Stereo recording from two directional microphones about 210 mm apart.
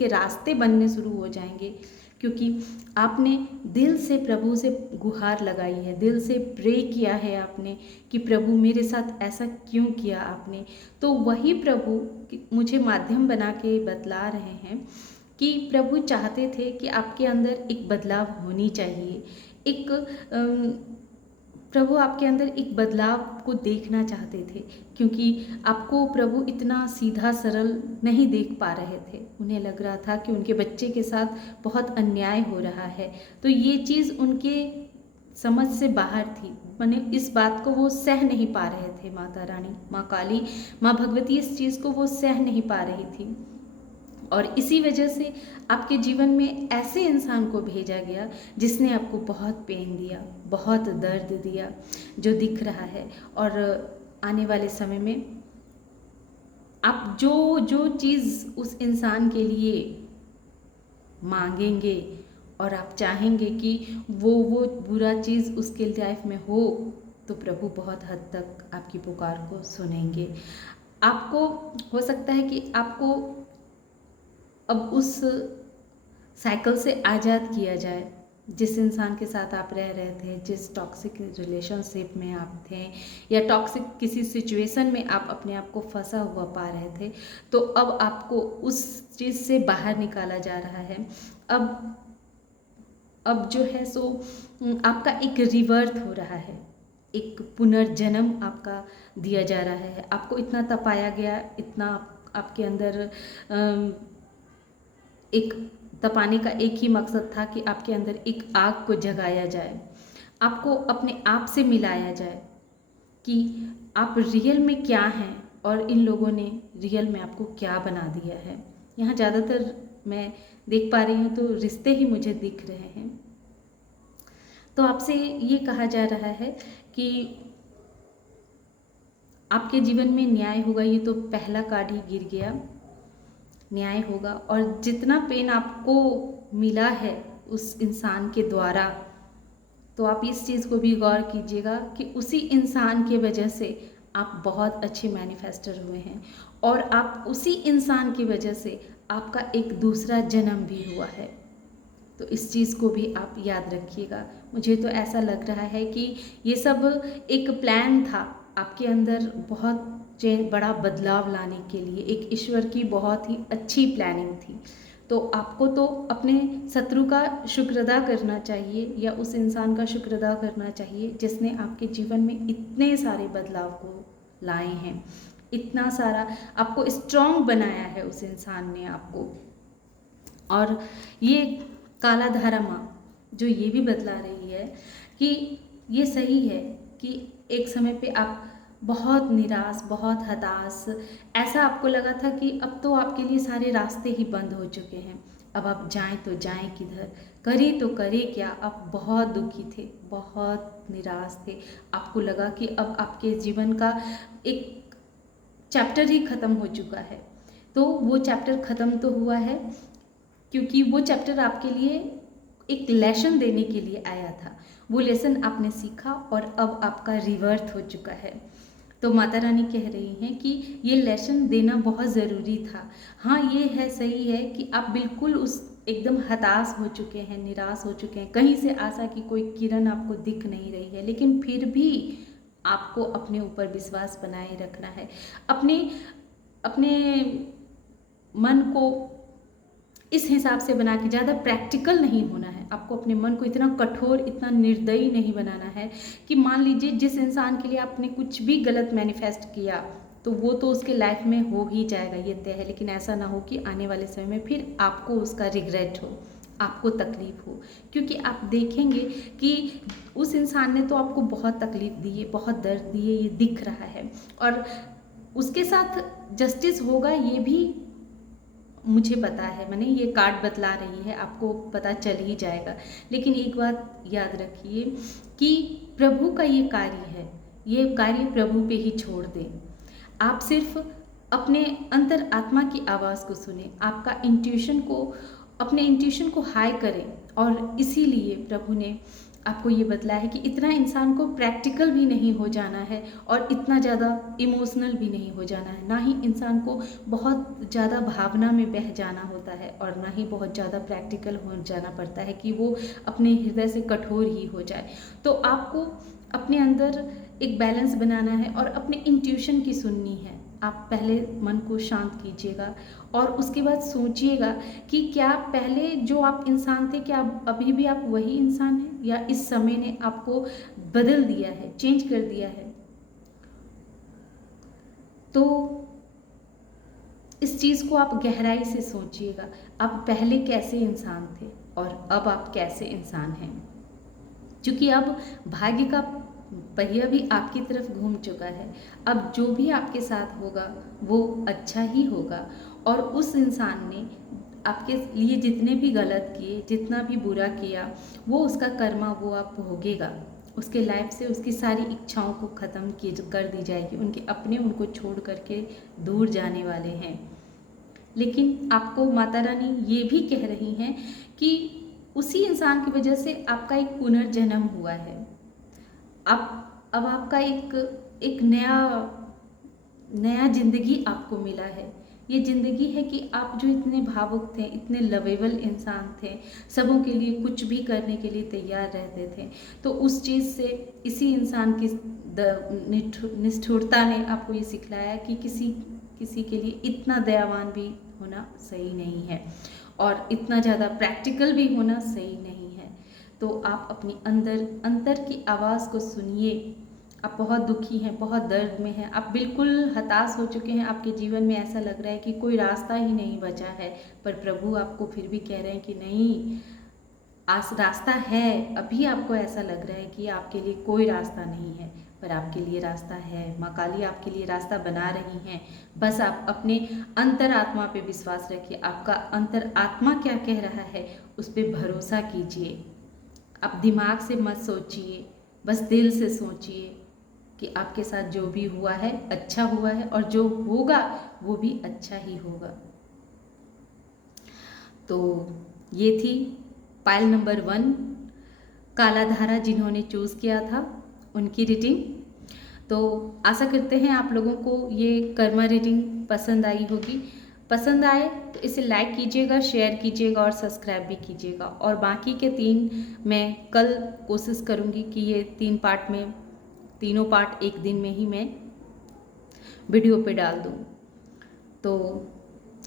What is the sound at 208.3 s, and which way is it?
A woman's voice, 50° left (ahead or behind).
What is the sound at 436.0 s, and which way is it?
A woman's voice, 55° left (ahead or behind).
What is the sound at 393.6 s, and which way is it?
A woman's voice, 50° left (ahead or behind).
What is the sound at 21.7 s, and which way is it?
A woman's voice, 50° left (ahead or behind).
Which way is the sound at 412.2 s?
50° left (ahead or behind).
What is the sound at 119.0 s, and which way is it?
A woman's voice, 50° left (ahead or behind).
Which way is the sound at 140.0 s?
50° left (ahead or behind).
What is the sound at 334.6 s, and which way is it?
A woman's voice, 50° left (ahead or behind).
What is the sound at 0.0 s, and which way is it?
A woman's voice, 50° left (ahead or behind).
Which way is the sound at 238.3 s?
50° left (ahead or behind).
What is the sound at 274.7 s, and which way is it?
A woman's voice, 50° left (ahead or behind).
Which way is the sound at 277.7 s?
50° left (ahead or behind).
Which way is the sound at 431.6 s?
50° left (ahead or behind).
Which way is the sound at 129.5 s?
50° left (ahead or behind).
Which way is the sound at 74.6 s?
50° left (ahead or behind).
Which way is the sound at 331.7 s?
50° left (ahead or behind).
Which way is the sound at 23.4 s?
50° left (ahead or behind).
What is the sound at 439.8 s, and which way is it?
A woman's voice, 50° left (ahead or behind).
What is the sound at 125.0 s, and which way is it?
A woman's voice, 50° left (ahead or behind).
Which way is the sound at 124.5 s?
50° left (ahead or behind).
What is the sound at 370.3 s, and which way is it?
A woman's voice, 50° left (ahead or behind).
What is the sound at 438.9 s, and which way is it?
A woman's voice, 50° left (ahead or behind).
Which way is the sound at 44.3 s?
50° left (ahead or behind).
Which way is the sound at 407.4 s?
50° left (ahead or behind).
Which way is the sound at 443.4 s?
50° left (ahead or behind).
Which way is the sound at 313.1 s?
50° left (ahead or behind).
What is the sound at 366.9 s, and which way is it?
A woman's voice, 50° left (ahead or behind).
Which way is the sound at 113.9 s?
50° left (ahead or behind).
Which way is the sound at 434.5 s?
50° left (ahead or behind).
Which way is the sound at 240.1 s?
50° left (ahead or behind).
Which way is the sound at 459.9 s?
50° left (ahead or behind).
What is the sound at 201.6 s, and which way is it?
A woman's voice, 50° left (ahead or behind).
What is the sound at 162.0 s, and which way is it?
A woman's voice, 50° left (ahead or behind).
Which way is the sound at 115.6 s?
50° left (ahead or behind).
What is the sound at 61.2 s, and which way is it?
A woman's voice, 50° left (ahead or behind).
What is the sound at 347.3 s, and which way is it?
A woman's voice, 50° left (ahead or behind).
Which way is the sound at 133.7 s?
50° left (ahead or behind).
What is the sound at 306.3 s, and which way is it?
A woman's voice, 50° left (ahead or behind).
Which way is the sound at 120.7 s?
50° left (ahead or behind).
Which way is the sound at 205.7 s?
45° left (ahead or behind).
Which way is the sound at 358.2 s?
50° left (ahead or behind).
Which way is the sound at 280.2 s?
50° left (ahead or behind).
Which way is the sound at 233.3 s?
50° left (ahead or behind).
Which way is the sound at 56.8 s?
50° left (ahead or behind).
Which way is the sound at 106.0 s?
50° left (ahead or behind).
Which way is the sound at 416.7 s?
50° left (ahead or behind).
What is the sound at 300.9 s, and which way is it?
A woman's voice, 50° left (ahead or behind).